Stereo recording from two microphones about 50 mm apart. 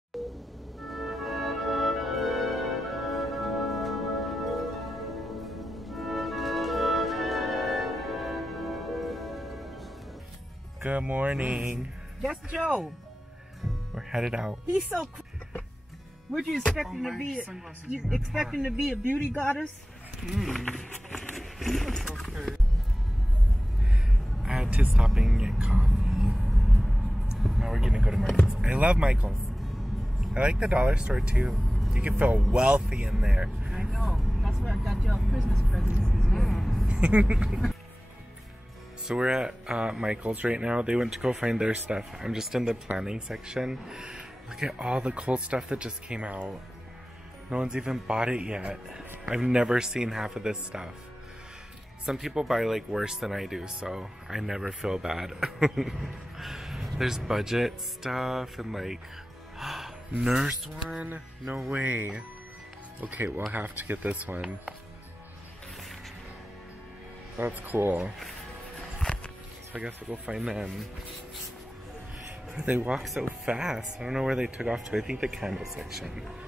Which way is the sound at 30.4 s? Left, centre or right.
Right.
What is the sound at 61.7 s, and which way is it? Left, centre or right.
Speech, right.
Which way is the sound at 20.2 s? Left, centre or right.
Centre.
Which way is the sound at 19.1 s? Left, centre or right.
Left.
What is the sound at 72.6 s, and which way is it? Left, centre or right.
Speech, right.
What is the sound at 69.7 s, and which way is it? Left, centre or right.
Speech, centre.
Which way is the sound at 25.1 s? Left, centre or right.
Centre.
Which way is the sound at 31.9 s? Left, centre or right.
Right.